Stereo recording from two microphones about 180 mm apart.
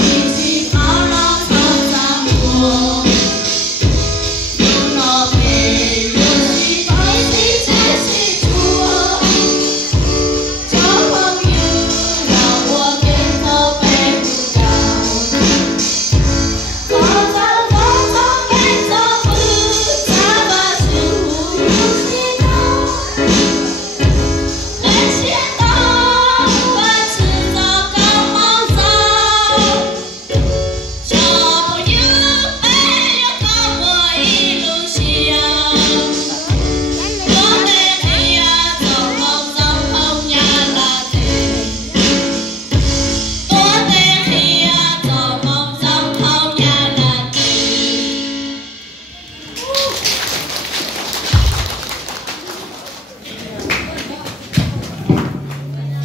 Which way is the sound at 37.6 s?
35° right (ahead or behind).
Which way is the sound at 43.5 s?
35° right (ahead or behind).